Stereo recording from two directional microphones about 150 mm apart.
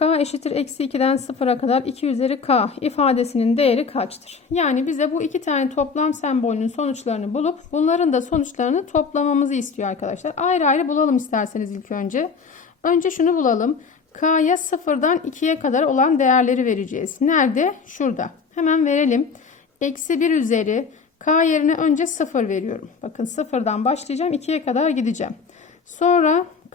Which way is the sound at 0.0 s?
45° left (ahead or behind).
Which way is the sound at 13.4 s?
60° left (ahead or behind).